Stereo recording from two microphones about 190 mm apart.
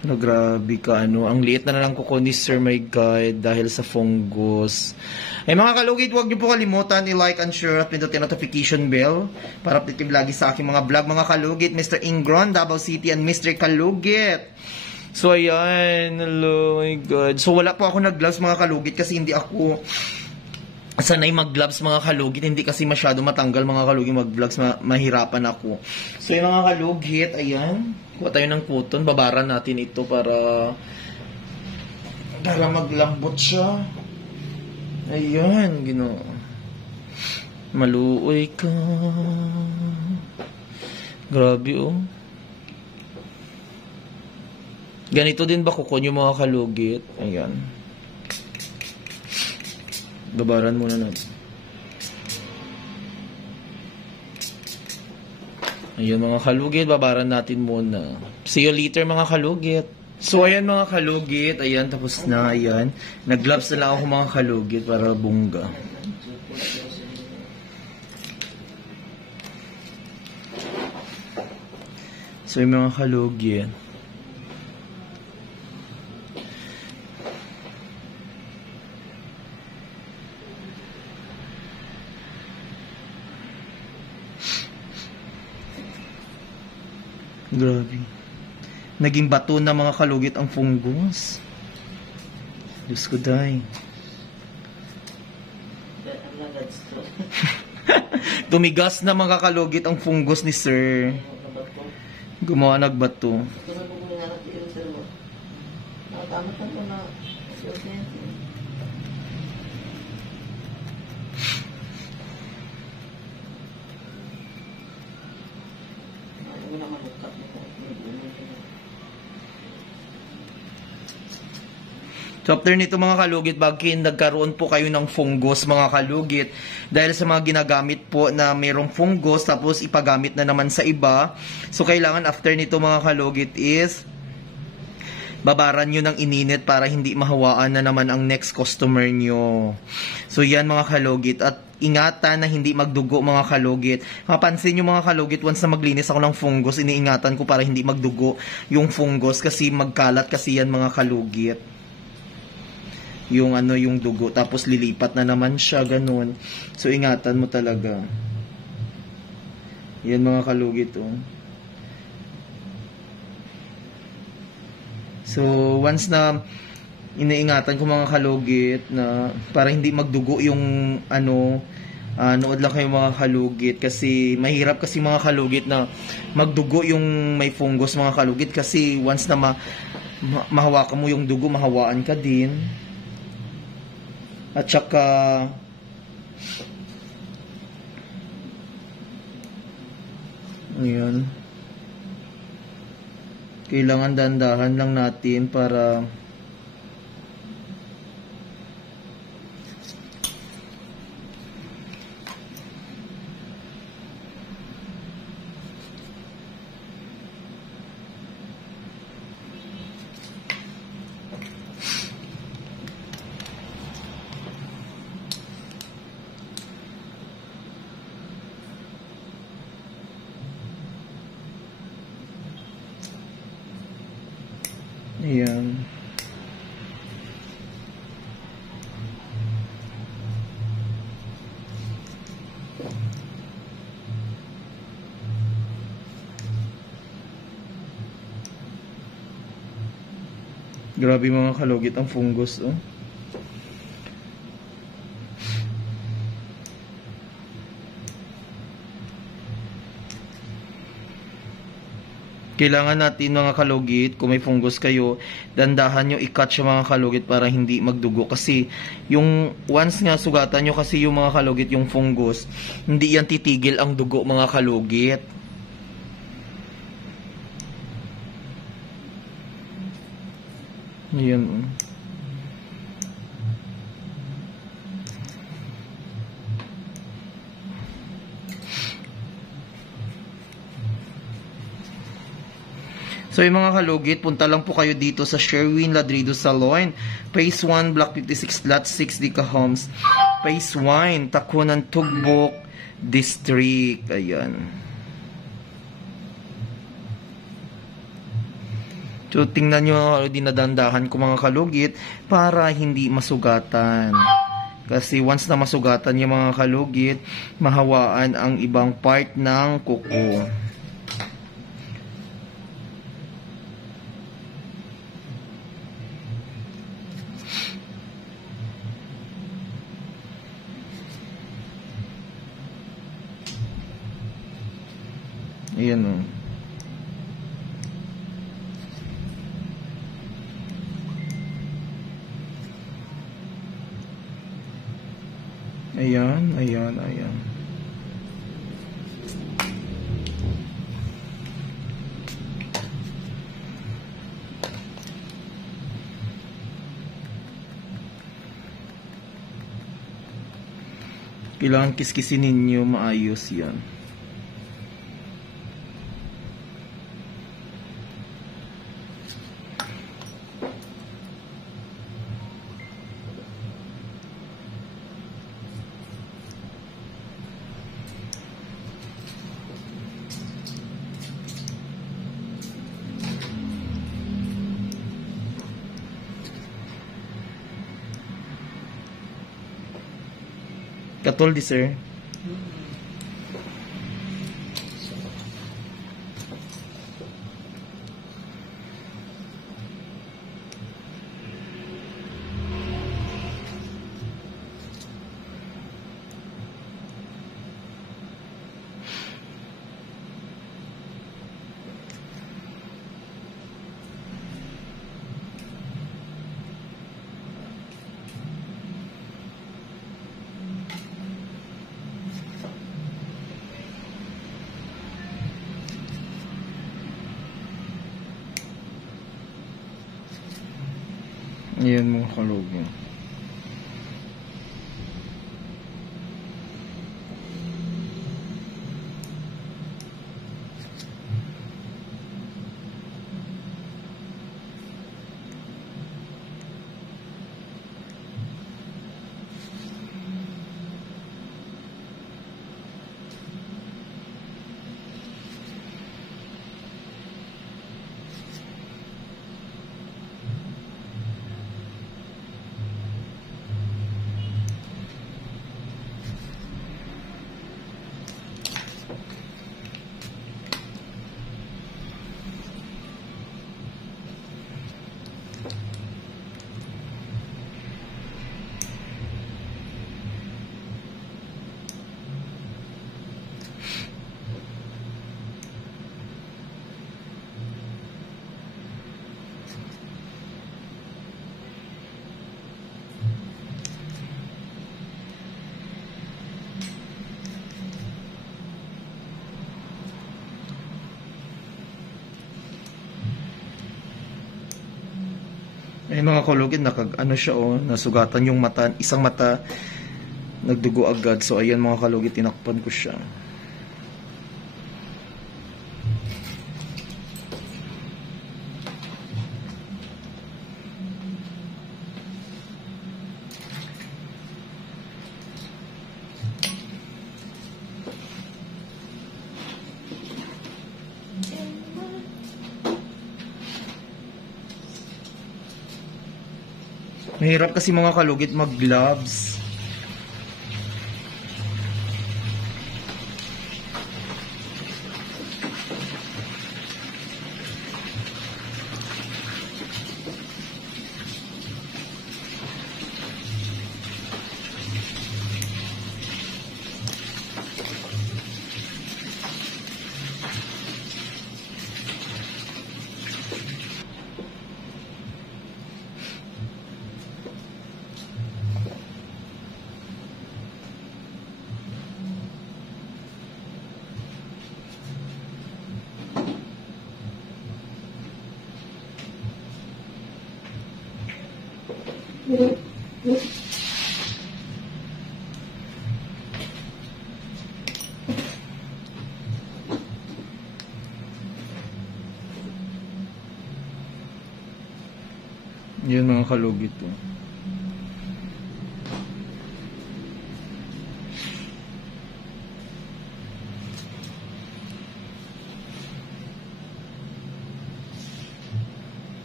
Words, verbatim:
No, grabe ka, ano. Ang liit na na lang kuko ni Sir, my God, dahil sa fungus. Ay mga kalugit, huwag niyo po kalimutan i-like and share at pindutin notification bell para update lagi sa aking mga vlog, mga kalugit. Mister Ingron, Davao City, and Mister Kalugit. So, ayan. Hello, my God. So, wala po ako nag-gloves, mga kalugit, kasi hindi ako sanay mag-gloves, mga kalugit. Hindi kasi masyado matanggal, mga kalugit, mag-vlogs. Ma mahirapan ako. So, yung mga kalugit, ayan. Kuha tayo ng cotton. Babaran natin ito para para maglambot siya. Ayan, gino. Maluoy ka. Grabe, oh. Ganito din ba kukon yung mga kalugit? Ayan. Babaran muna natin. Ayun mga kalugit, babaran natin muna. See you later mga kalugit. So ayan mga kalugit, ayan tapos na, ayan. Nag-gloves na lang ako mga kalugit para bungga. So yung mga kalugit. Grabe. Naging bato na mga kalugit ang fungus. Diyos ko, day. Tumigas na mga kalugit ang fungus ni Sir. Gumawa nagbato. So after nito mga kalugit, bagkin nagkaroon po kayo ng fungus mga kalugit dahil sa mga ginagamit po na mayroong fungus tapos ipagamit na naman sa iba. So kailangan after nito mga kalugit is babaran nyo ng ininit para hindi mahawaan na naman ang next customer nyo. So yan mga kalugit. At ingatan na hindi magdugo mga kalugit. Mapansin nyo mga kalugit, once na maglinis ako ng fungus, iniingatan ko para hindi magdugo yung fungus kasi magkalat kasi yan mga kalugit. Yung ano, yung dugo. Tapos lilipat na naman siya, ganun. So ingatan mo talaga. Yan mga kalugit oh. So, once na iniingatan ko mga kalugit na para hindi magdugo yung ano, uh, nood lang kayo mga kalugit kasi mahirap kasi mga kalugit na magdugo yung may fungus mga kalugit kasi once na ma ma mahawakan mo yung dugo, mahawaan ka din. At saka ayan, kailangan dandahan lang natin para ayan. Grabe mga kalugit ang fungus, oh. Kailangan natin mga kalugit, kung may fungus kayo, dandahan nyo i-cut yung mga kalugit para hindi magdugo. Kasi yung once nga sugatan nyo kasi yung mga kalugit, yung fungus, hindi yan titigil ang dugo mga kalugit. Ayan. So yung mga kalugit, punta lang po kayo dito sa Sherwin Ladrido Salon, Phase one, Block fifty-six, Lot six, Dica Homes, Phase one, Takunan, Tugbok District. Ayan. So tingnan nyo, dinadandahan ko mga kalugit para hindi masugatan. Kasi once na masugatan yung mga kalugit, mahawaan ang ibang part ng kuko. Ayan o. Ayan, ayan, ayan. Kailangan kiskisin ninyo maayos yan. Katuldi, sir. Ayan mga kalugin. Ay mga kalugin, nakag ano siya oh, nasugatan yung mata, isang mata nagdugo agad. So ayan mga kalugin, tinakpan ko siya. Mahirap kasi mga kalugit mag-gloves. Yan mga kalugit po.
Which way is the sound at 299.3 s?
60° left (ahead or behind).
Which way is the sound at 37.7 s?
60° left (ahead or behind).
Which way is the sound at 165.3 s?
55° left (ahead or behind).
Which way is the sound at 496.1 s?
55° left (ahead or behind).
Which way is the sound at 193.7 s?
60° left (ahead or behind).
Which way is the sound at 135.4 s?
60° left (ahead or behind).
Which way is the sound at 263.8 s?
45° left (ahead or behind).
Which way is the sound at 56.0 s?
45° left (ahead or behind).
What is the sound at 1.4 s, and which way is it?
A man's voice, 50° left (ahead or behind).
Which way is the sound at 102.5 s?
60° left (ahead or behind).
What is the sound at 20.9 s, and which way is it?
A man's voice, 60° left (ahead or behind).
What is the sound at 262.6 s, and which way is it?
A man's voice, 45° left (ahead or behind).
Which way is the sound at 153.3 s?
60° left (ahead or behind).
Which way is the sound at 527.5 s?
55° left (ahead or behind).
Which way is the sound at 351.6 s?
60° left (ahead or behind).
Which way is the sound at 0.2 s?
65° left (ahead or behind).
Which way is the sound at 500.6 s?
55° left (ahead or behind).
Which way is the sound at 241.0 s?
50° left (ahead or behind).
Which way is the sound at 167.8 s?
55° left (ahead or behind).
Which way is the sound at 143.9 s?
60° left (ahead or behind).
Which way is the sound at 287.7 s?
60° left (ahead or behind).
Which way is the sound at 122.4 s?
60° left (ahead or behind).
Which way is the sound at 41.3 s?
50° left (ahead or behind).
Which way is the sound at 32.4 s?
60° left (ahead or behind).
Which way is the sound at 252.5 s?
55° left (ahead or behind).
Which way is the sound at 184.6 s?
50° left (ahead or behind).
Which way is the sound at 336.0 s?
60° left (ahead or behind).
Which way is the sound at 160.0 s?
50° left (ahead or behind).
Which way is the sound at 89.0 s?
60° left (ahead or behind).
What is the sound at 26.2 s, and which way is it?
A man's voice, 50° left (ahead or behind).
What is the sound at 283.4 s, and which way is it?
A man's voice, 60° left (ahead or behind).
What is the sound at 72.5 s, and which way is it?
A man's voice, 60° left (ahead or behind).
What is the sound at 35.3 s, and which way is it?
A man's voice, 55° left (ahead or behind).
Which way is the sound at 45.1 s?
45° left (ahead or behind).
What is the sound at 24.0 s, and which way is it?
A man's voice, 55° left (ahead or behind).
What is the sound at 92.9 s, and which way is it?
A man's voice, 55° left (ahead or behind).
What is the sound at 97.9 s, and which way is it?
A man's voice, 60° left (ahead or behind).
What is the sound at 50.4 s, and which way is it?
A man's voice, 50° left (ahead or behind).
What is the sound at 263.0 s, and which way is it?
Speech, 60° left (ahead or behind).